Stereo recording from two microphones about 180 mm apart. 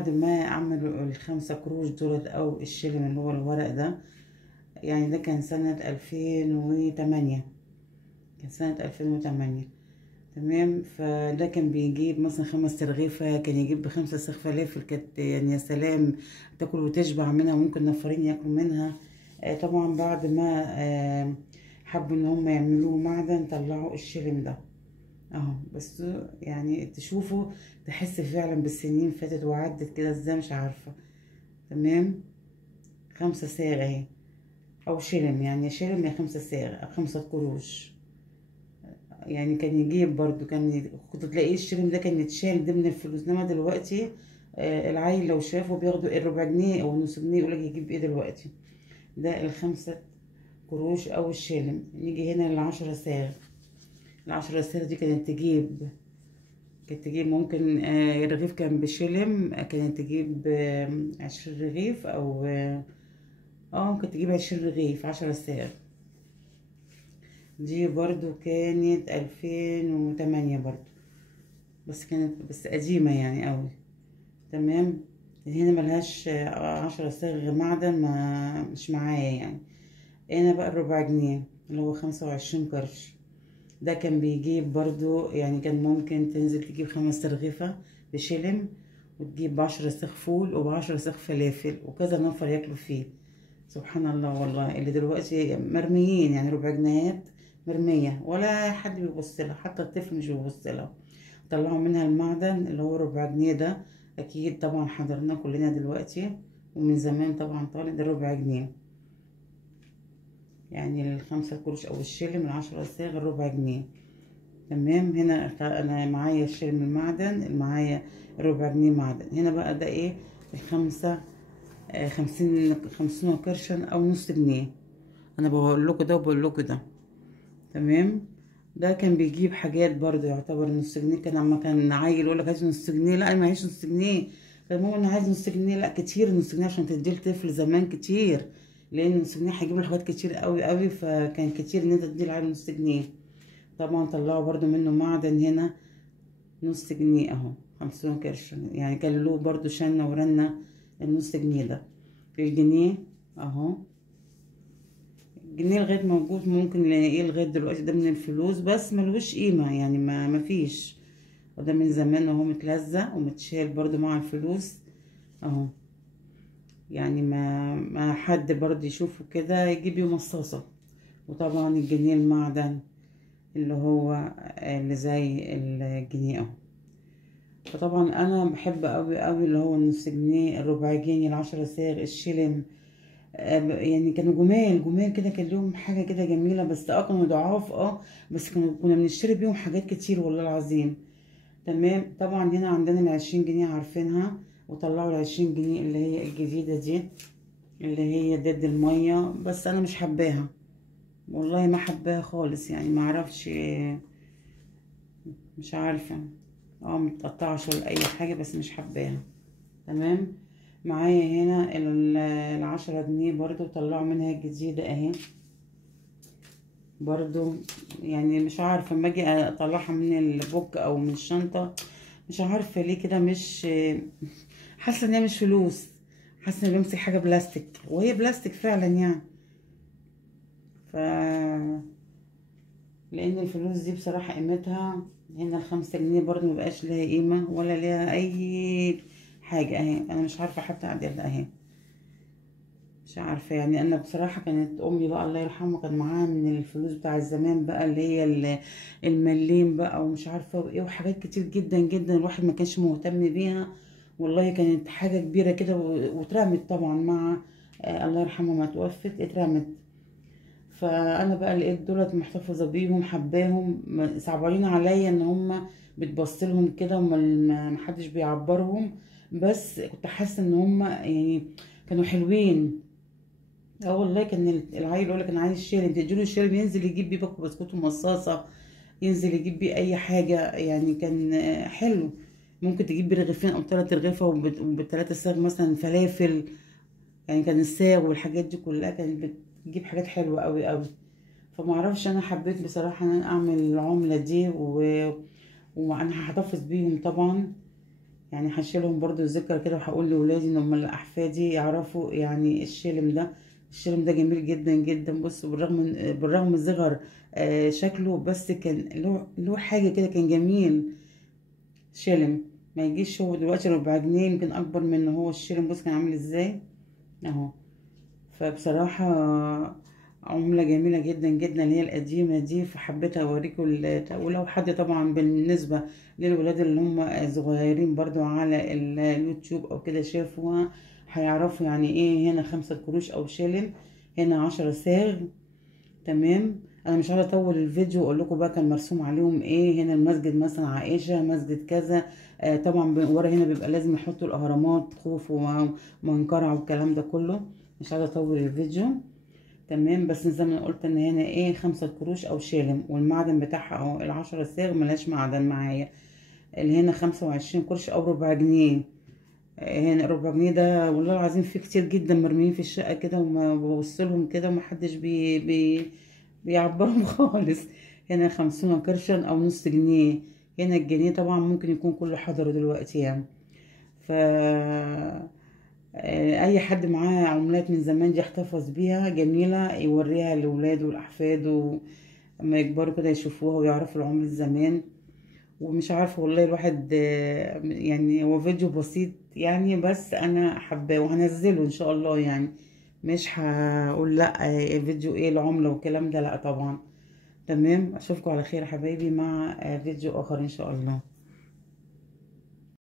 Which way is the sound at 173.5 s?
55° left (ahead or behind).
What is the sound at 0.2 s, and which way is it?
Speech, 45° left (ahead or behind).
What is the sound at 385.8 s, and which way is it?
Speech, 55° left (ahead or behind).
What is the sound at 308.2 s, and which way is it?
Speech, 55° left (ahead or behind).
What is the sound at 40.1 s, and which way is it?
Speech, 45° left (ahead or behind).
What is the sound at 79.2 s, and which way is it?
Speech, 65° left (ahead or behind).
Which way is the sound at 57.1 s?
55° left (ahead or behind).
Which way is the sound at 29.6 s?
60° left (ahead or behind).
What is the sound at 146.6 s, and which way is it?
Speech, 55° left (ahead or behind).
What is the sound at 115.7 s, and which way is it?
Speech, 60° left (ahead or behind).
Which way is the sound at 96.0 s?
40° left (ahead or behind).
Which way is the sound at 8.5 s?
60° left (ahead or behind).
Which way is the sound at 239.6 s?
60° left (ahead or behind).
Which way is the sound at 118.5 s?
40° left (ahead or behind).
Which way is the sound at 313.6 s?
40° left (ahead or behind).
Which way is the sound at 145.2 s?
55° left (ahead or behind).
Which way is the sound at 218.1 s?
35° left (ahead or behind).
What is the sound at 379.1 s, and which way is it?
Speech, 40° left (ahead or behind).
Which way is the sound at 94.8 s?
50° left (ahead or behind).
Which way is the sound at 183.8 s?
60° left (ahead or behind).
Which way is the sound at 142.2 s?
45° left (ahead or behind).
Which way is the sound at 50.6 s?
40° left (ahead or behind).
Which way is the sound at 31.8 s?
55° left (ahead or behind).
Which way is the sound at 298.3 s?
45° left (ahead or behind).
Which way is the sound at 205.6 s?
45° left (ahead or behind).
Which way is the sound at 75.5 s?
40° left (ahead or behind).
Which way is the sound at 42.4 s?
40° left (ahead or behind).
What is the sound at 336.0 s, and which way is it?
Speech, 40° left (ahead or behind).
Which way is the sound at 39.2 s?
45° left (ahead or behind).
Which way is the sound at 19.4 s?
55° left (ahead or behind).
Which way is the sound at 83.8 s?
50° left (ahead or behind).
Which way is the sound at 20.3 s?
40° left (ahead or behind).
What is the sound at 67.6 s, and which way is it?
Speech, 45° left (ahead or behind).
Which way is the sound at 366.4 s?
40° left (ahead or behind).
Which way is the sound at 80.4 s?
40° left (ahead or behind).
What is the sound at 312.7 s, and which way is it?
Speech, 55° left (ahead or behind).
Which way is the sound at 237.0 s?
50° left (ahead or behind).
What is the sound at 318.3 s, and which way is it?
Speech, 40° left (ahead or behind).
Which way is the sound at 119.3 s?
55° left (ahead or behind).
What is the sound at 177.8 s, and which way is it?
Speech, 35° left (ahead or behind).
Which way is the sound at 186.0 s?
35° left (ahead or behind).